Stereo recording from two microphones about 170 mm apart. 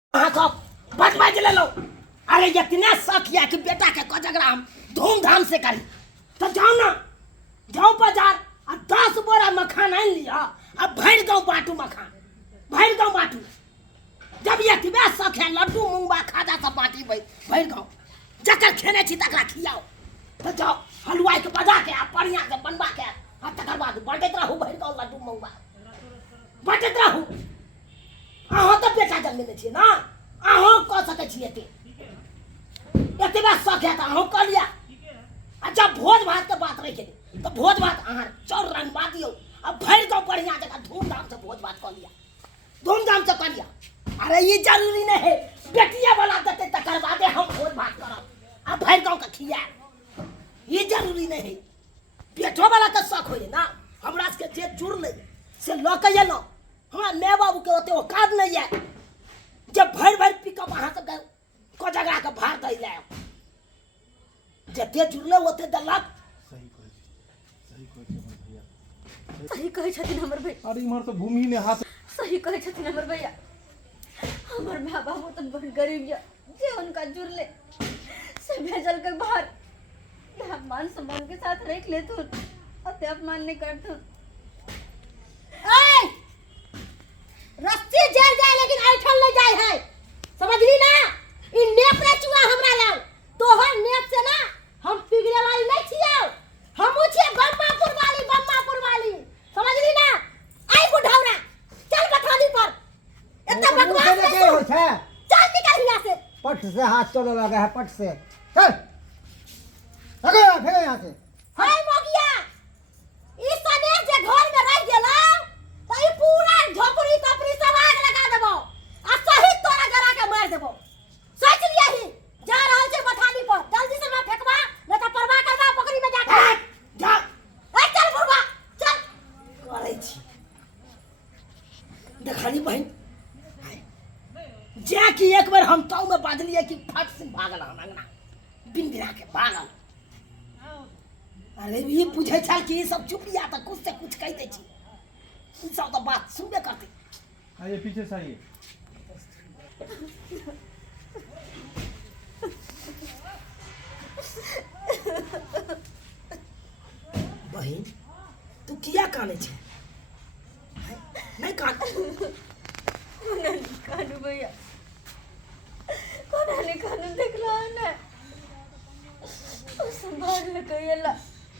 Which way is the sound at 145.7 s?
40° left (ahead or behind).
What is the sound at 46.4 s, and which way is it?
Music, 25° left (ahead or behind).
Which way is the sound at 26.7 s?
35° left (ahead or behind).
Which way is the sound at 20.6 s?
35° left (ahead or behind).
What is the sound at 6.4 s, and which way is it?
A man's voice, centre (ahead or behind).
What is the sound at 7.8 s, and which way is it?
Speech, 30° left (ahead or behind).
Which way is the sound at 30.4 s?
35° left (ahead or behind).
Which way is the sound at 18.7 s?
65° left (ahead or behind).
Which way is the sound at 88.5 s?
45° left (ahead or behind).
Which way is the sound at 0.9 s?
Centre (ahead or behind).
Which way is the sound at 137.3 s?
15° left (ahead or behind).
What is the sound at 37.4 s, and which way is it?
Speech, 35° left (ahead or behind).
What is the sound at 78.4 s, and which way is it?
A woman's voice, 15° left (ahead or behind).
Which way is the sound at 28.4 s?
35° left (ahead or behind).